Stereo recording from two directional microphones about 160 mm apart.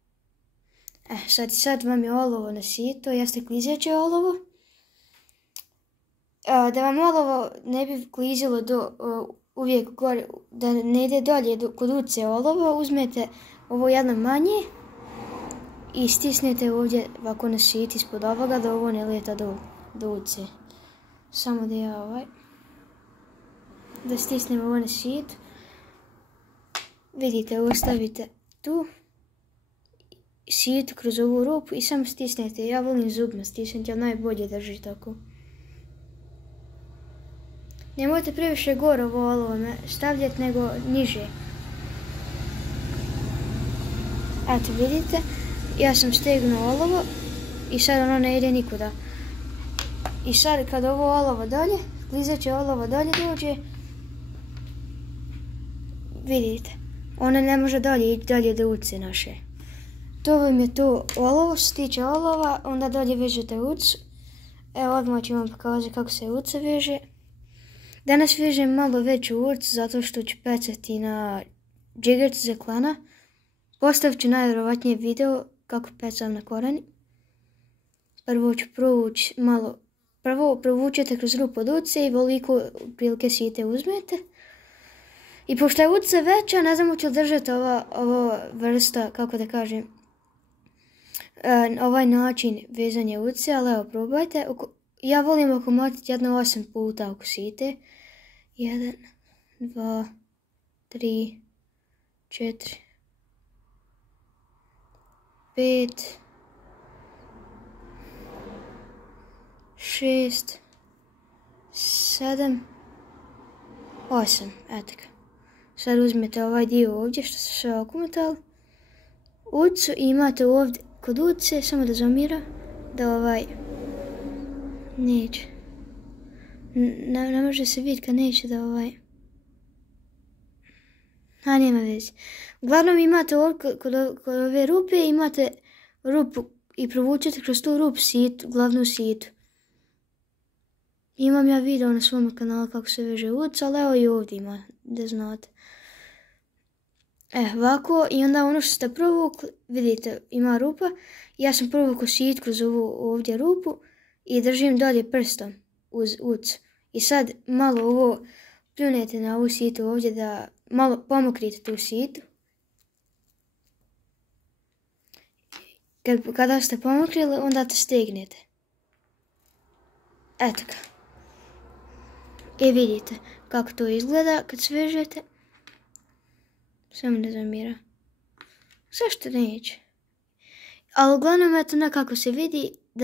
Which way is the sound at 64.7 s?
10° right (ahead or behind).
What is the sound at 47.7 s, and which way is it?
A woman's voice, 5° right (ahead or behind).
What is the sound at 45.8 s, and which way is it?
A woman's voice, 5° right (ahead or behind).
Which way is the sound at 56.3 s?
5° right (ahead or behind).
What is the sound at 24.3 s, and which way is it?
Speech, 10° right (ahead or behind).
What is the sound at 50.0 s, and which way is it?
A child's voice, 10° right (ahead or behind).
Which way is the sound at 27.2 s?
20° right (ahead or behind).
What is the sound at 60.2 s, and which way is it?
A child's voice, 25° right (ahead or behind).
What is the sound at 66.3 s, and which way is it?
A child's voice, 10° right (ahead or behind).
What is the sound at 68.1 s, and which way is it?
A child's voice, 10° right (ahead or behind).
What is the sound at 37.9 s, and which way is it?
A woman's voice, 5° right (ahead or behind).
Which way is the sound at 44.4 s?
10° right (ahead or behind).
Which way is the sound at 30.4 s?
10° right (ahead or behind).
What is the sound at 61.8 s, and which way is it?
A child's voice, 15° right (ahead or behind).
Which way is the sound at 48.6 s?
15° left (ahead or behind).